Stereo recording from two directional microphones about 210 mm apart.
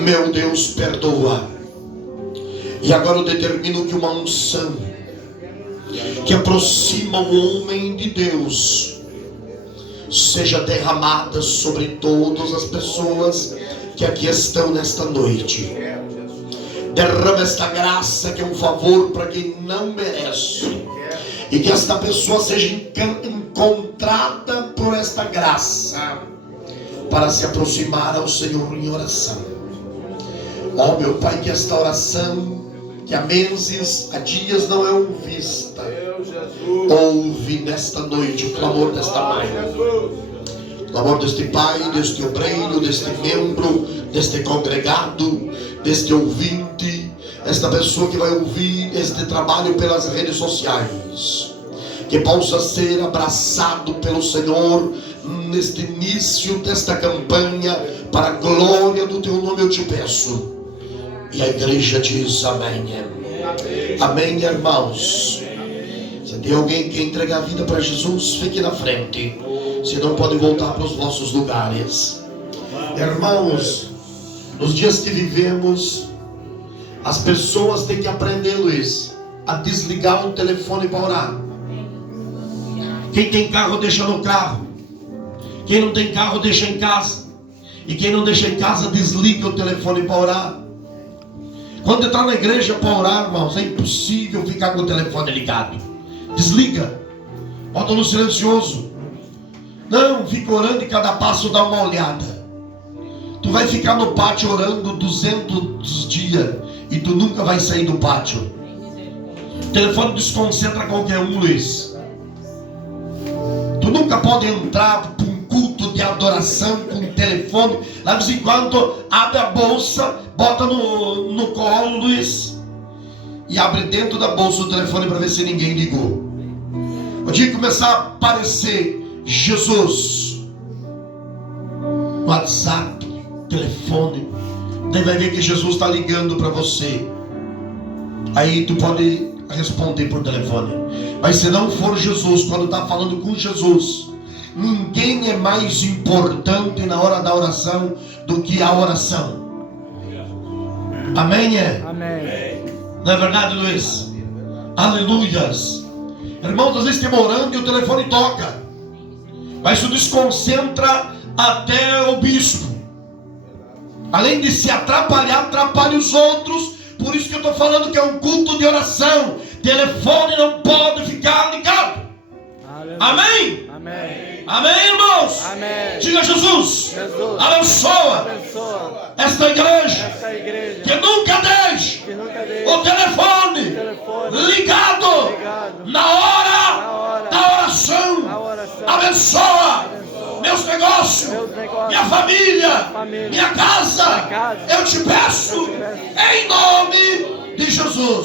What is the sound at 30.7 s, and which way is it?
Speech, 50° left (ahead or behind).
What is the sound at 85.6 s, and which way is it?
A man's voice, 25° left (ahead or behind).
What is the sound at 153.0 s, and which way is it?
Speech, 25° left (ahead or behind).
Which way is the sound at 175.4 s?
5° left (ahead or behind).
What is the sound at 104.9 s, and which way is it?
A man's voice, 25° left (ahead or behind).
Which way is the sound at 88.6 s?
25° left (ahead or behind).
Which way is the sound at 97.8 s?
25° left (ahead or behind).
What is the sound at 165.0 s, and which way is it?
Speech, 25° left (ahead or behind).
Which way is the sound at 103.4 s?
25° left (ahead or behind).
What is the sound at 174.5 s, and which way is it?
Speech, 25° left (ahead or behind).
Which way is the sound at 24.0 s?
45° left (ahead or behind).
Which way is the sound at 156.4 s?
25° left (ahead or behind).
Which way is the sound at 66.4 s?
30° left (ahead or behind).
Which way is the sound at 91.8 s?
25° left (ahead or behind).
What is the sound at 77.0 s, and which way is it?
A man's voice, 30° left (ahead or behind).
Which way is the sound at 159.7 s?
25° left (ahead or behind).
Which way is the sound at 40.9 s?
25° left (ahead or behind).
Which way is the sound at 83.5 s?
30° left (ahead or behind).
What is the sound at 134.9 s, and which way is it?
Speech, 30° left (ahead or behind).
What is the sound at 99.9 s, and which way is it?
A man's voice, 25° left (ahead or behind).